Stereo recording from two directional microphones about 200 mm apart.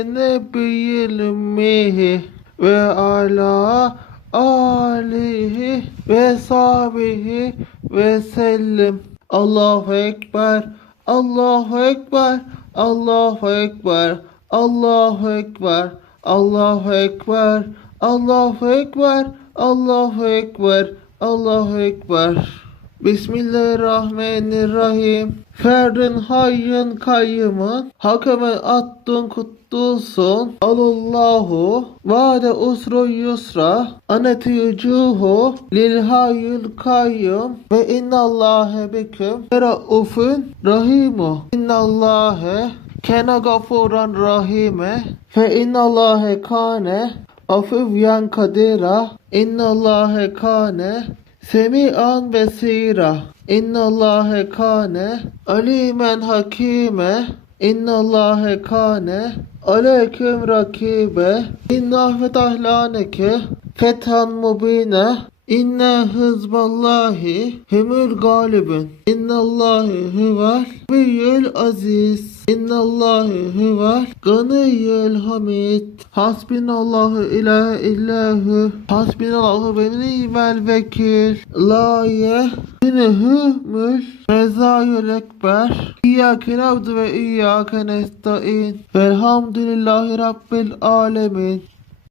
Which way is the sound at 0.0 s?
35° left (ahead or behind).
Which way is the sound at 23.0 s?
25° left (ahead or behind).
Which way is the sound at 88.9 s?
25° left (ahead or behind).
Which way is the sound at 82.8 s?
20° left (ahead or behind).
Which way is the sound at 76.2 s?
25° left (ahead or behind).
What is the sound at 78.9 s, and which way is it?
Speech, 40° left (ahead or behind).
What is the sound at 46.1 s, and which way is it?
Speech, 20° left (ahead or behind).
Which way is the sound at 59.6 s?
20° left (ahead or behind).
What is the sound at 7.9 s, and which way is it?
Speech, 30° left (ahead or behind).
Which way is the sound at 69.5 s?
35° left (ahead or behind).